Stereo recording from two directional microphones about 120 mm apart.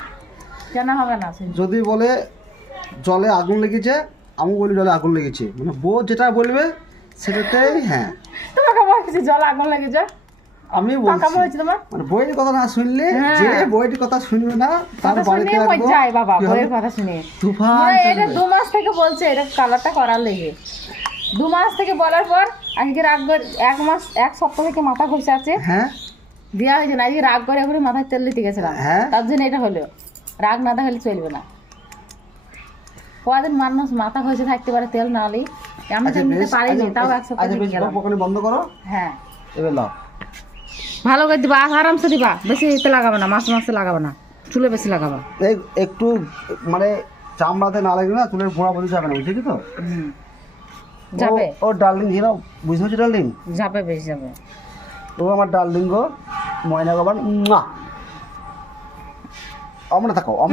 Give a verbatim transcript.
কেন হবে না? যদি বলে জলে আগুন লেগেছে, আমি বলি জলে আগুন লেগেছে, মানে বউ যেটা বলবে সেটাতেই হ্যাঁ। তোমাকে বলছি জলে আগুন লেগেছে, আমি বলছি মানে বইয়ের কথা না শুনলে, যে বইয়ের কথা শুনবে না তার বাড়িতে রাখবো যায় বাবা। বইয়ের কথা শুনে তুফান। এটা দু মাস থেকে বলছে এটা কালারটা করার লেগে, দু মাস থেকে বলার পর আজকে রাগ করে এক মাস এক সপ্তাহ থেকে মাথা ঘুরছে আছে। হ্যাঁ দেওয়া হয়েছে না, আজকে রাগ করে ঘুরে মাথায় তেল দিতে গেছিলাম, তার জন্য এটা হলো। রাগ না দেখালে চলবে না। কদিন মানুষ মাথা ঘষে থাকতে পারে তেল না হলেই, আমি তো নিতে পারিনি, তাও এক সপ্তাহ বন্ধ করো। হ্যাঁ এবার লাও ভালো করে দিবা, আরামসে দিবা, বেশি এতে লাগাবে না, মাসে মাসে লাগাবে না, চুলে বেশি লাগাবা। একটু মানে চামড়াতে না লাগবে না, চুলের গোড়া বলে যাবে না, বুঝলি তো? হুম যাবে। ও ডার্লিং হিরো বুঝতে পারছি ডার্লিং, যাবে বেশি যাবে। ও আমার ডার্লিং গো, ময়না গবান মা, আমরা থাকো।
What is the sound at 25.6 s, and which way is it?
A woman's voice, 30° left (ahead or behind).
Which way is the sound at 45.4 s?
30° left (ahead or behind).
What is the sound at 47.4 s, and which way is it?
A man's voice, 15° left (ahead or behind).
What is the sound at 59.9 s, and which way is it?
Speech, 30° left (ahead or behind).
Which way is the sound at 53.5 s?
15° left (ahead or behind).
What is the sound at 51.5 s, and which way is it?
Speech, 30° left (ahead or behind).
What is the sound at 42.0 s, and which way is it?
Speech, 20° right (ahead or behind).